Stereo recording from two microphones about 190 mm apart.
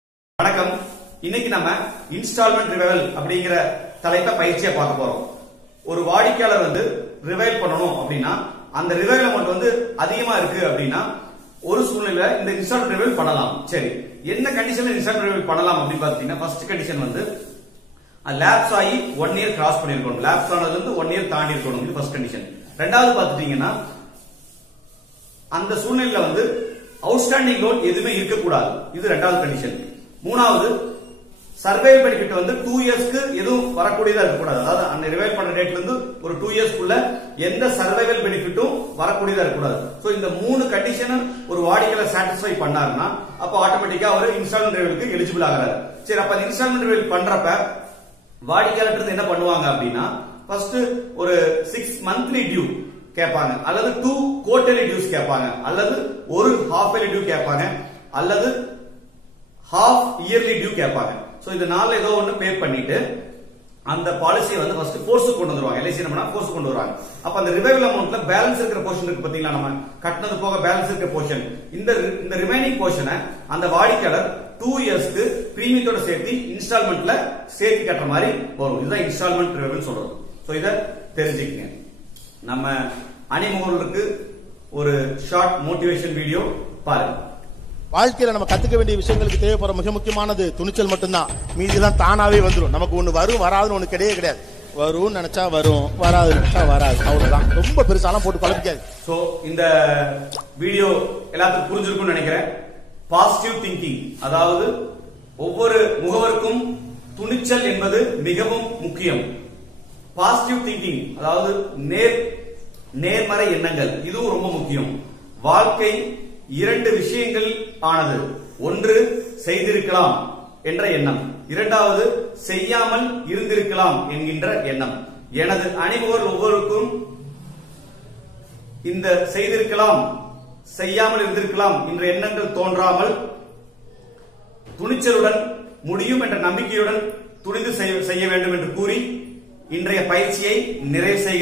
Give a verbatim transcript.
வணக்கம். இன்னைக்கு நம்ம இன்ஸ்டால்மெண்ட் ரிவைவல் அப்படிங்கிற தலைப்பை பயிற்சியா பார்க்க போறோம். ஒரு வாடிக்கையாளர் வந்து ரிவைவல் பண்ணணும் அப்படின்னா அந்த ரிவைவல் அமௌண்ட் வந்து அதிகமா இருக்கு அப்படின்னா ஒரு சூழ்நிலை இந்த இன்ஸ்டால்மெண்ட் ரிவைவல் பண்ணலாம். சரி, என்ன கண்டிஷன்ல இன்ஸ்டால்மெண்ட் ரிவைவல் பண்ணலாம் அப்படின்னு பாத்தீங்கன்னா ஃபர்ஸ்ட் கண்டிஷன் வந்து லேப்ஸ் ஆகி ஒன் இயர் கிராஸ் பண்ணிருக்கணும். லேப்ஸ் ஆனது வந்து ஒன் இயர் தாண்டி இருக்கணும். இது ஃபர்ஸ்ட் கண்டிஷன். ரெண்டாவது பாத்துட்டீங்கன்னா அந்த சூழ்நிலையில வந்து அவுட்ஸ்டாண்டிங் லோன் எதுவுமே இருக்கக்கூடாது. இது ரெண்டாவது கண்டிஷன். மூணாவது சர்வைவல் பெனிஃபிட் வந்து டூ இயர்ஸ்க்கு எதுவும் வரக்கூடியதா இருக்கக்கூடாது. அதாவது அந்த ரிவைவல் பண்ற டேட்ல இருந்து ஒரு டூ இயர்ஸ்க்குள்ள எந்த சர்வைவல் பெனிஃபிட்டும் வரக்கூடியதா இருக்கக்கூடாது. சோ இந்த மூணு கண்டிஷன் ஒரு வாடிக்கையாளர் சாட்டிஸ்ஃபை பண்ணாருன்னா அப்ப ஆட்டோமேட்டிக்கா அவர் இன்ஸ்டால்மெண்ட் ரிவைவலுக்கு எலிஜிபிள் ஆகிறாரு. சரி, அப்ப இன்ஸ்டால்மெண்ட் ரிவைவல் பண்றப்ப வாடிக்கையாளர் என்ன பண்ணுவாங்க அப்படின்னா ஃபர்ஸ்ட் ஒரு சிக்ஸ் மந்த்லி டியூ கேட்பாங்க, அல்லது டூ குவார்டர்லி டியூஸ் கேட்பாங்க, அல்லது ஒரு ஹாஃப் இயர்லி டியூ கேட்பாங்க, அல்லது ஹாஃப் இயர்லி டியூ கேட்பாங்க. சோ இந்த நாள்ல ஏதோ ஒன்னு பே பண்ணிட்டு அந்த பாலிசியை வந்து ஃபர்ஸ்ட் ஃபோர்ஸ் கொண்டு வந்துருவாங்க. எல்ஐசி என்ன ஃபோர்ஸ் கொண்டு வருவாங்க. அப்ப அந்த ரிவைவல் அமௌண்ட்ல பேலன்ஸ் இருக்கிற போர்ஷன் இருக்கு பாத்தீங்களா, நம்ம கட்டினது போக பேலன்ஸ் இருக்கிற போர்ஷன், இந்த இந்த ரிமைனிங் போர்ஷனை அந்த வாடிக்கையாளர் டூ இயர்ஸ்க்கு பிரீமியத்தோட சேர்த்து இன்ஸ்டால்மெண்ட்ல சேர்த்து கட்டுற மாதிரி வரும். இதுதான் இன்ஸ்டால்மெண்ட் ரிவைவல் சொல்றது. சோ இத தெரிஞ்சுக்கங்க. நம்ம அணிமுகர்களுக்கு ஒரு ஷார்ட் மோட்டிவேஷன் வீடியோ பாருங்க. வாழ்க்கையில நம்ம கத்துக்க வேண்டிய விஷயங்களுக்கு தேவைப்படுற மிக முக்கியமானது துணிச்சல் மட்டும்தான். மீதிலாம் தானாவே வந்துடும். நமக்கு ஒண்ணு வரும் வராதுன்னு ஒண்ணு கிடையவே கிடையாது. வரும் நினைச்சா வரும், வராது நினைச்சா வராது, அவ்வளவுதான். ரொம்ப பெருசாலாம் போட்டு குழப்பிக்காது. சோ இந்த வீடியோ எல்லாத்துக்கும் புரிஞ்சிருக்கும்னு நினைக்கிறேன். பாசிட்டிவ் திங்கிங், அதாவது ஒவ்வொரு முகவருக்கும் துணிச்சல் என்பது மிகவும் முக்கியம். பாசிட்டிவ் திங்கிங், அதாவது நேர் நேர்மறை எண்ணங்கள், இதுவும் ரொம்ப முக்கியம். வாழ்க்கை இரண்டு விஷயங்கள் ஆனது. ஒன்று செய்திருக்கலாம் என்ற எண்ணம், இரண்டாவது செய்யாமல் இருந்திருக்கலாம் என்கின்ற எண்ணம். எனது அணிமுகர் ஒவ்வொருக்கும் இந்த செய்திருக்கலாம் செய்யாமல் இருந்திருக்கலாம் என்ற எண்ணங்கள் தோன்றாமல் துணிச்சலுடன் முடியும் என்ற நம்பிக்கையுடன் துணிந்து செய்ய வேண்டும் என்று கூறி இன்றைய பயிற்சியை நிறைவு செய்கிறேன்.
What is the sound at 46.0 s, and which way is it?
A man's voice, 15° right (ahead or behind).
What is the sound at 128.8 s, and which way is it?
A man's voice, 15° right (ahead or behind).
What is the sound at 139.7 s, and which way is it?
A man's voice, 15° right (ahead or behind).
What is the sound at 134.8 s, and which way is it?
A man's voice, 15° right (ahead or behind).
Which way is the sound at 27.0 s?
15° right (ahead or behind).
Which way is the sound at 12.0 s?
15° right (ahead or behind).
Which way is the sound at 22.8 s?
15° right (ahead or behind).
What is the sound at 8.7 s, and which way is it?
Speech, 15° right (ahead or behind).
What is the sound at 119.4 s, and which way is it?
A man's voice, 15° right (ahead or behind).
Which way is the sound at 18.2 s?
15° right (ahead or behind).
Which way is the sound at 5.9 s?
15° right (ahead or behind).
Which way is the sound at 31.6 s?
15° right (ahead or behind).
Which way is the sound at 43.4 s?
20° right (ahead or behind).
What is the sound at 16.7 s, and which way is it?
Speech, 15° right (ahead or behind).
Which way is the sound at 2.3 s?
15° right (ahead or behind).